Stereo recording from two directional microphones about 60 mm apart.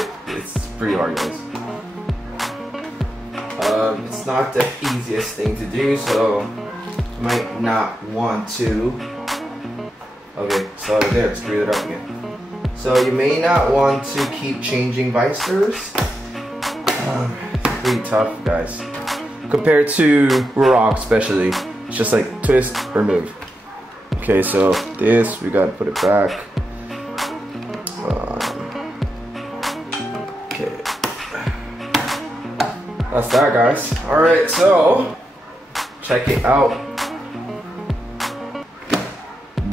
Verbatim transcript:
it's pretty hard, guys. Um, it's not the easiest thing to do, so you might not want to. Okay, so there, screwed it up again. So you may not want to keep changing visors. Um, pretty tough, guys. Compared to Ruroc, especially, it's just like twist or move. Okay, so this we gotta put it back. Um, okay, that's that, guys. All right, so check it out.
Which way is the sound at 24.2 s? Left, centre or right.
Right.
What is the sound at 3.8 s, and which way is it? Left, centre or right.
Speech, centre.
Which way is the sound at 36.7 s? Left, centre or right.
Centre.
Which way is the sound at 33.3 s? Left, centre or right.
Centre.